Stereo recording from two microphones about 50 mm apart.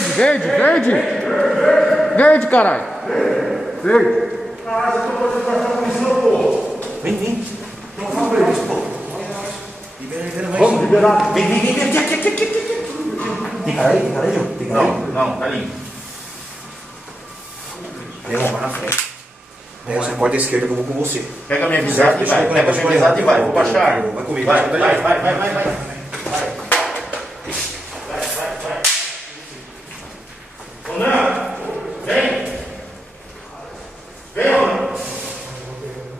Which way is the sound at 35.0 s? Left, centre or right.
Centre.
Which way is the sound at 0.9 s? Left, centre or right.
Centre.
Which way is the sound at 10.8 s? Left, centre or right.
Centre.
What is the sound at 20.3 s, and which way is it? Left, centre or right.
A man's voice, right.